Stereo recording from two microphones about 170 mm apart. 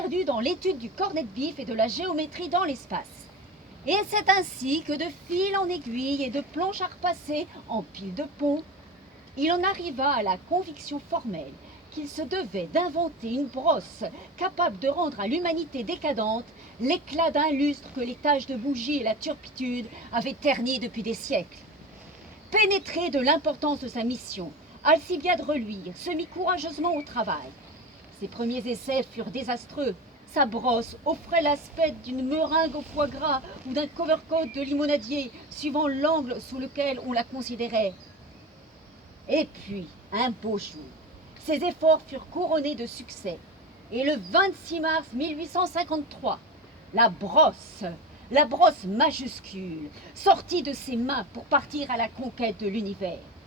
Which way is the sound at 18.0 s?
50° right (ahead or behind).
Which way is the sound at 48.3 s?
60° right (ahead or behind).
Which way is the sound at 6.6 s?
50° right (ahead or behind).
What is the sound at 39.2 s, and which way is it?
A woman's voice, 60° right (ahead or behind).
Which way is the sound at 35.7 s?
55° right (ahead or behind).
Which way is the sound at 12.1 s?
50° right (ahead or behind).